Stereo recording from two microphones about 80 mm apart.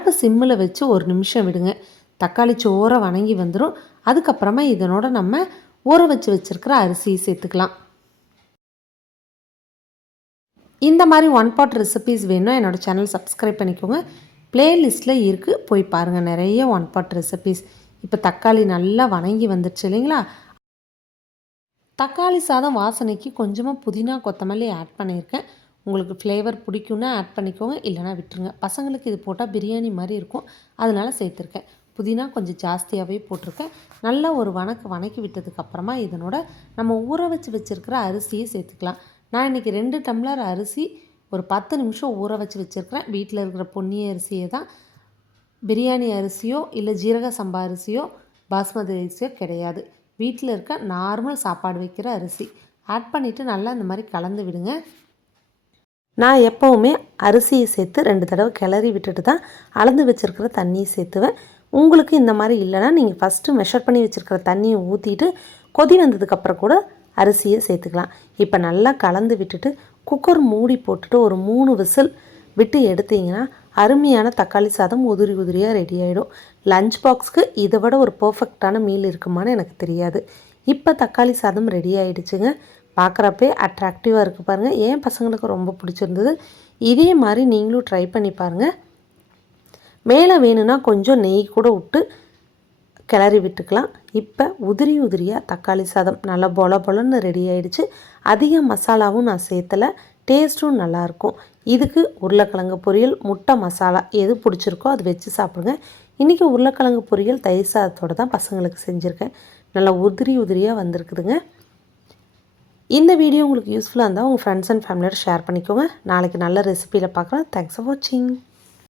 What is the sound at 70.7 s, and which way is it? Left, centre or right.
A woman's voice, left.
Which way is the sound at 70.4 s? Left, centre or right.
Centre.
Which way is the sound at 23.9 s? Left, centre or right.
Left.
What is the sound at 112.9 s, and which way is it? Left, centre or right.
A woman's voice, left.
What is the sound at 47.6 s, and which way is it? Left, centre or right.
A woman's voice, left.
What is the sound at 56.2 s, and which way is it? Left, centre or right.
A woman's voice, left.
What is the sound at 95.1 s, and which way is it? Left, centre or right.
A woman's voice, left.